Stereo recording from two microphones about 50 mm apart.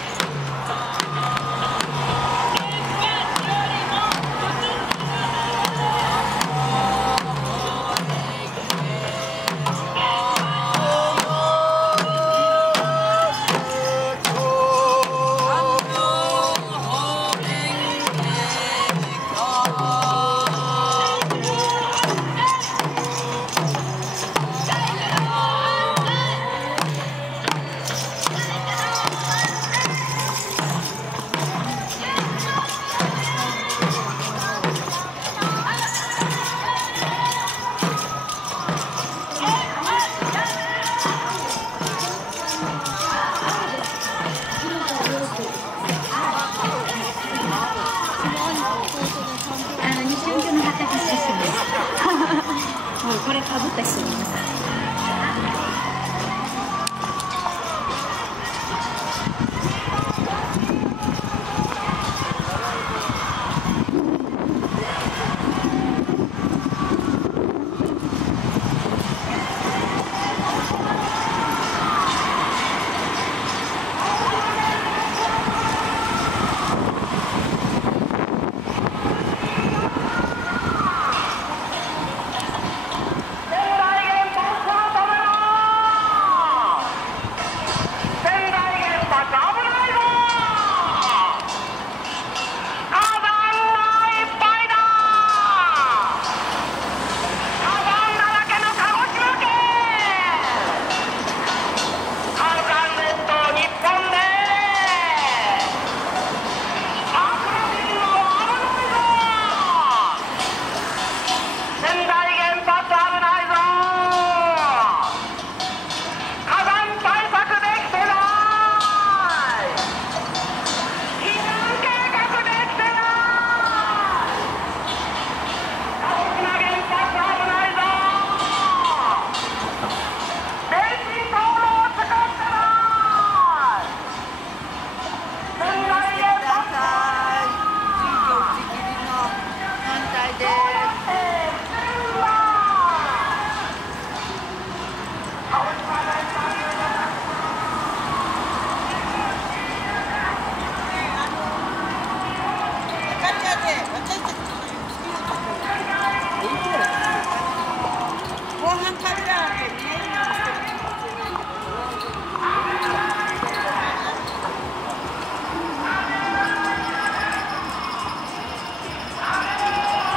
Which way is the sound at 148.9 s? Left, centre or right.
Centre.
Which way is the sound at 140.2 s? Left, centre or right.
Right.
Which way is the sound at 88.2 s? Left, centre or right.
Right.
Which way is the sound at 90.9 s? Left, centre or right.
Centre.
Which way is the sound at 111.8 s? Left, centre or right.
Centre.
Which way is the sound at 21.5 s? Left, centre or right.
Centre.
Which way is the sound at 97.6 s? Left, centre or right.
Centre.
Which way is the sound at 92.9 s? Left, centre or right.
Centre.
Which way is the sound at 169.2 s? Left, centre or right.
Centre.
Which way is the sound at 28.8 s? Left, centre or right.
Centre.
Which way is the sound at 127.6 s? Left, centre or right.
Centre.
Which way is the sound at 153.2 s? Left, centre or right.
Centre.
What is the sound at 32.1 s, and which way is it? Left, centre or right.
Music, centre.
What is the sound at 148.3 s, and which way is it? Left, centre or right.
Vehicle, centre.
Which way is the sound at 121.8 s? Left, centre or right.
Left.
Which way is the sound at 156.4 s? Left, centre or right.
Centre.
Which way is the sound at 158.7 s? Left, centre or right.
Right.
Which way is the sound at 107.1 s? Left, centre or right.
Centre.